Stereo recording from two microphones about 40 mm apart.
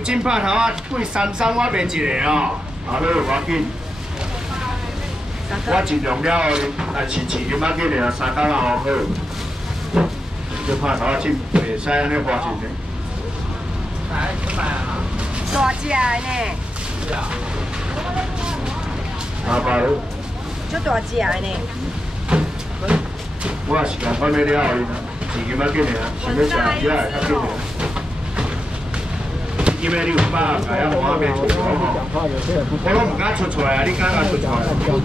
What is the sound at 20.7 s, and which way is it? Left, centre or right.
Speech, centre.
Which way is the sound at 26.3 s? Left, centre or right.
Centre.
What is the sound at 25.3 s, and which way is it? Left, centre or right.
Speech, right.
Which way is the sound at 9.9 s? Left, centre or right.
Centre.